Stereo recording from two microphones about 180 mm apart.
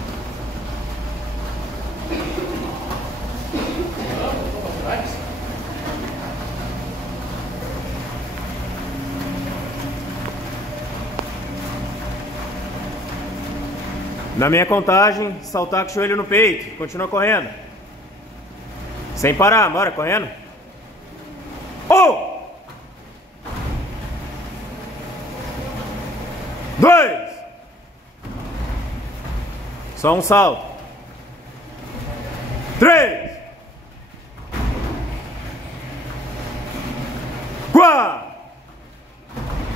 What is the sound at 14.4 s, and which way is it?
A man's voice, 15° left (ahead or behind).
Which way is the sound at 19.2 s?
15° left (ahead or behind).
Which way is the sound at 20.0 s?
15° left (ahead or behind).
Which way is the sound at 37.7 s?
15° left (ahead or behind).